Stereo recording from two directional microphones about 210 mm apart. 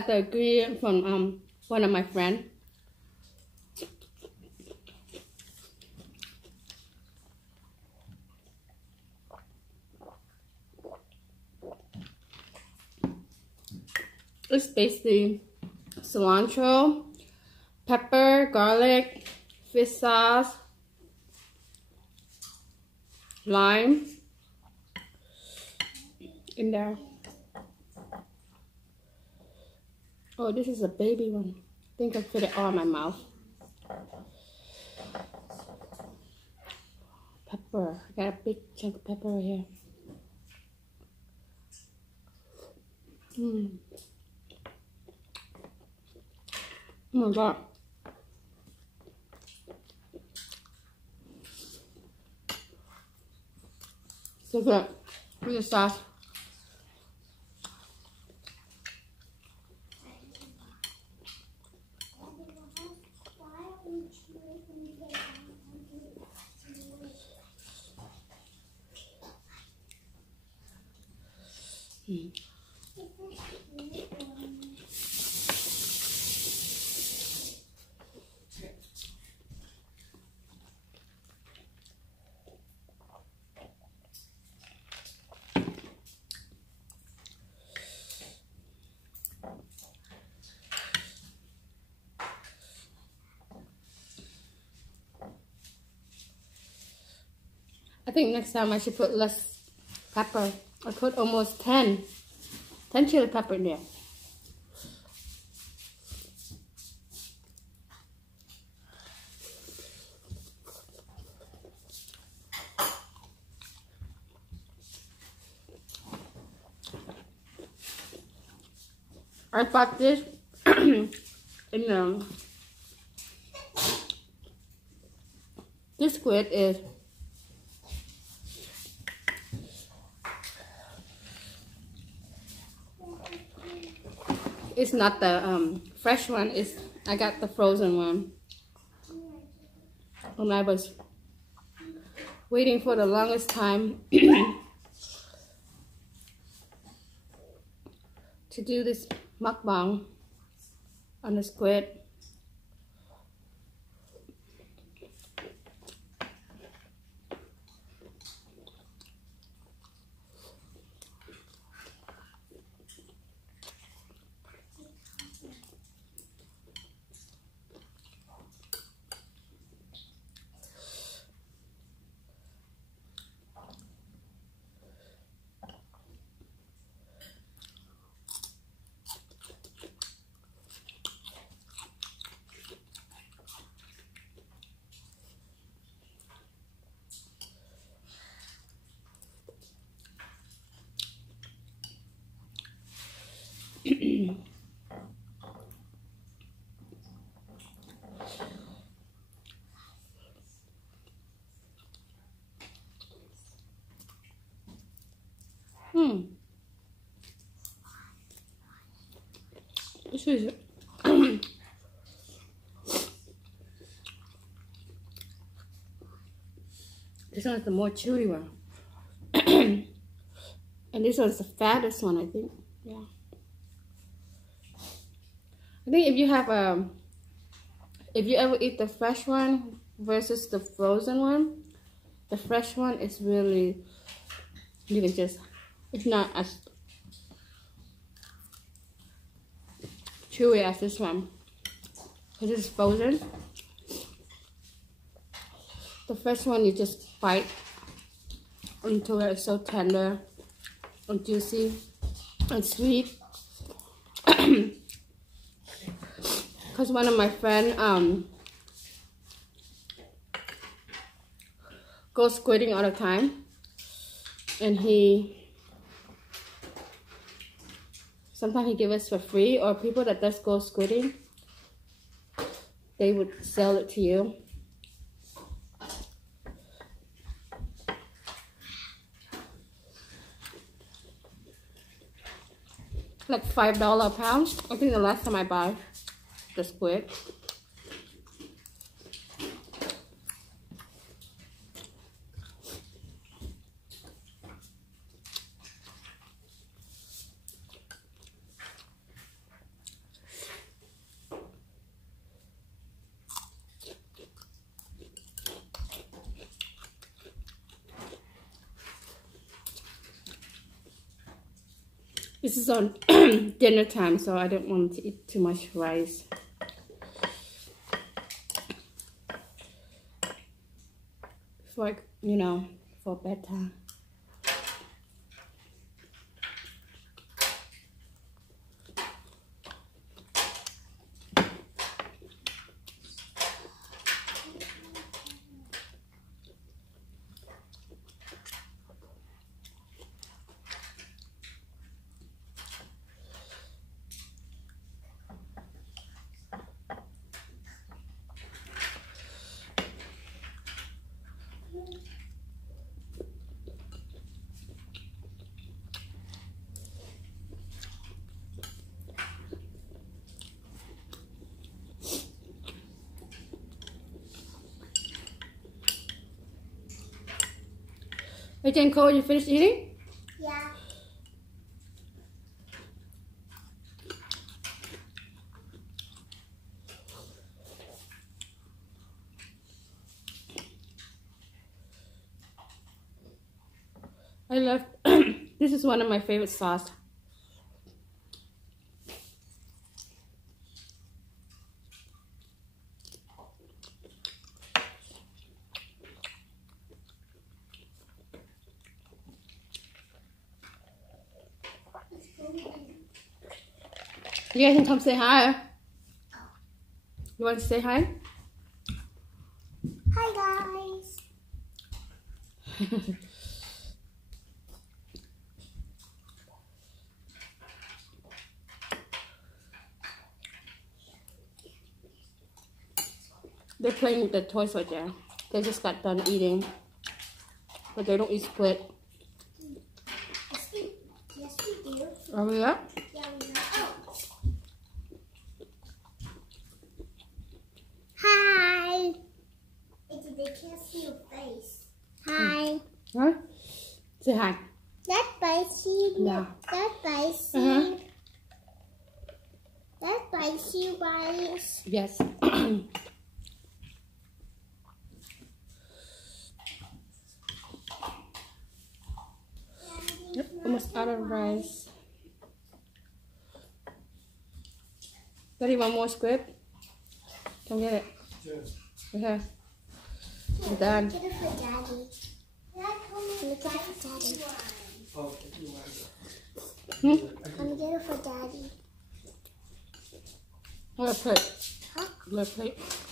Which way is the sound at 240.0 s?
5° left (ahead or behind).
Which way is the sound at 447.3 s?
Centre (ahead or behind).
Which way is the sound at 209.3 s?
Centre (ahead or behind).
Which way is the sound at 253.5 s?
Centre (ahead or behind).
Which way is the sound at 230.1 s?
Centre (ahead or behind).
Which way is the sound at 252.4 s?
Centre (ahead or behind).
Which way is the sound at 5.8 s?
Centre (ahead or behind).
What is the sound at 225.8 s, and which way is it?
Speech, centre (ahead or behind).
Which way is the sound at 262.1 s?
Centre (ahead or behind).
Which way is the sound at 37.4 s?
5° left (ahead or behind).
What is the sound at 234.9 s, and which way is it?
Speech, centre (ahead or behind).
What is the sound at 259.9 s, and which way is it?
Dishes, centre (ahead or behind).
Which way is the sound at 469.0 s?
Centre (ahead or behind).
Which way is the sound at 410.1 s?
10° right (ahead or behind).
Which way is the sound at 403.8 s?
5° right (ahead or behind).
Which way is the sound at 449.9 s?
25° right (ahead or behind).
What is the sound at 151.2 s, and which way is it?
A woman's voice, centre (ahead or behind).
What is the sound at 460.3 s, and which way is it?
A woman's voice, 5° right (ahead or behind).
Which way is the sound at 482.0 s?
Centre (ahead or behind).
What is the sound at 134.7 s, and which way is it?
A woman's voice, 5° left (ahead or behind).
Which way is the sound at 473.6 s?
15° right (ahead or behind).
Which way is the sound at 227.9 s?
Centre (ahead or behind).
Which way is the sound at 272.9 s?
5° left (ahead or behind).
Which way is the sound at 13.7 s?
Centre (ahead or behind).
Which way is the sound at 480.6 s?
Centre (ahead or behind).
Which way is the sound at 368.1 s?
Centre (ahead or behind).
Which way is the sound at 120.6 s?
5° left (ahead or behind).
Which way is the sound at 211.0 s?
Centre (ahead or behind).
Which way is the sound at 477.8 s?
15° right (ahead or behind).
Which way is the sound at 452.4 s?
5° left (ahead or behind).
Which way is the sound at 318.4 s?
10° left (ahead or behind).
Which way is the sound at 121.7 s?
5° left (ahead or behind).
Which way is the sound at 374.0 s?
5° left (ahead or behind).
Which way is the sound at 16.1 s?
5° left (ahead or behind).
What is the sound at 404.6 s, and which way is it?
A woman's voice, 5° left (ahead or behind).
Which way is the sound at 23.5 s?
Centre (ahead or behind).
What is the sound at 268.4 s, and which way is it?
A woman's voice, 5° left (ahead or behind).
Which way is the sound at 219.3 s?
Centre (ahead or behind).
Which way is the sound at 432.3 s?
Centre (ahead or behind).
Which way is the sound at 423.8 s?
Centre (ahead or behind).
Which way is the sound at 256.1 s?
Centre (ahead or behind).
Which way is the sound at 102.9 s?
5° left (ahead or behind).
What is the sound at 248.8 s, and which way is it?
Speech, centre (ahead or behind).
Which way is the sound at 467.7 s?
Centre (ahead or behind).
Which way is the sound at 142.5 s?
Centre (ahead or behind).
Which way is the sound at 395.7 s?
5° left (ahead or behind).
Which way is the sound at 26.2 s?
Centre (ahead or behind).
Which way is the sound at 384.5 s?
Centre (ahead or behind).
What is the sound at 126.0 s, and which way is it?
Speech, centre (ahead or behind).